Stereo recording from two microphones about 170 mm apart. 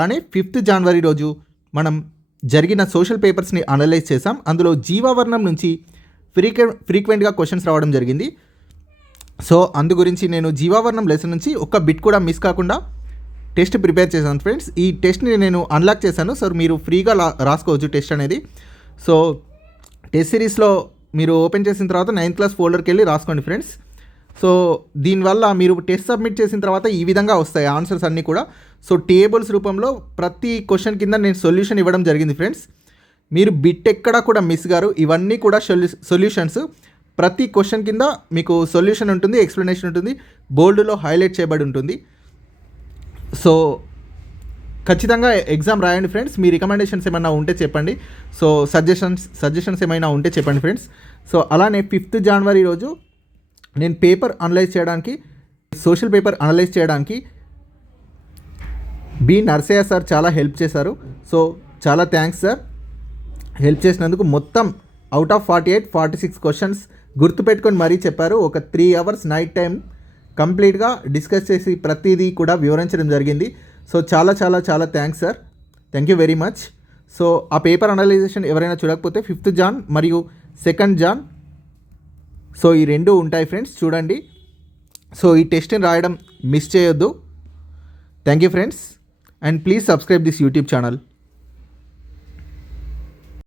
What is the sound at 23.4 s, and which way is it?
Speech, 5° left (ahead or behind).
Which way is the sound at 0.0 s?
Centre (ahead or behind).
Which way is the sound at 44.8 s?
5° left (ahead or behind).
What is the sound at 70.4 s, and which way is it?
Speech, 15° left (ahead or behind).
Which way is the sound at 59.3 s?
10° left (ahead or behind).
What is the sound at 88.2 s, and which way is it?
Speech, centre (ahead or behind).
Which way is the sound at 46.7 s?
5° left (ahead or behind).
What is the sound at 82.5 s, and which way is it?
Speech, 10° left (ahead or behind).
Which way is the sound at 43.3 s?
5° left (ahead or behind).